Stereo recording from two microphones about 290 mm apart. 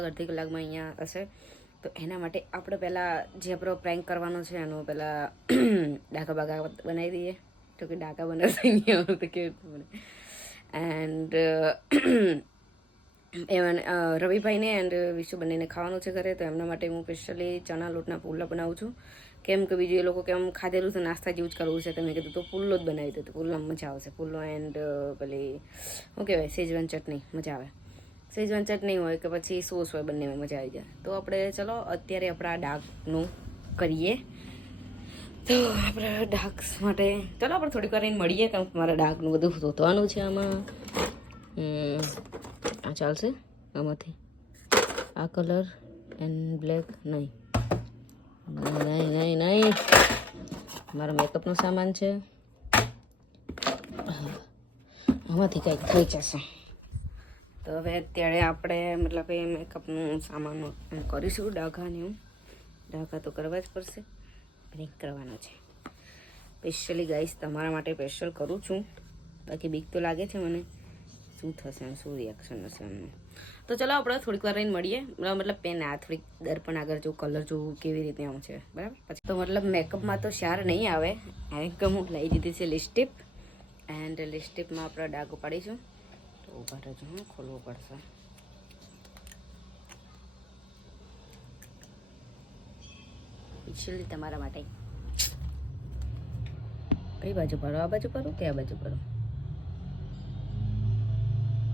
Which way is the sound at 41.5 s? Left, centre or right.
Centre.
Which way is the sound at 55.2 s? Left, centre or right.
Centre.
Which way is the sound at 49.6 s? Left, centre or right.
Centre.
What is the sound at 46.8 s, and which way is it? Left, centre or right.
Speech, centre.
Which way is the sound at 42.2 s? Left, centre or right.
Centre.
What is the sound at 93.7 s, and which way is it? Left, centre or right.
Speech, centre.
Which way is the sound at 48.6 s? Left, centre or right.
Centre.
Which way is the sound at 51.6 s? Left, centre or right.
Centre.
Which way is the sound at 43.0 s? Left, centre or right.
Left.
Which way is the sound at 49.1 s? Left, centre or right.
Centre.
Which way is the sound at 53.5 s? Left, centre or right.
Centre.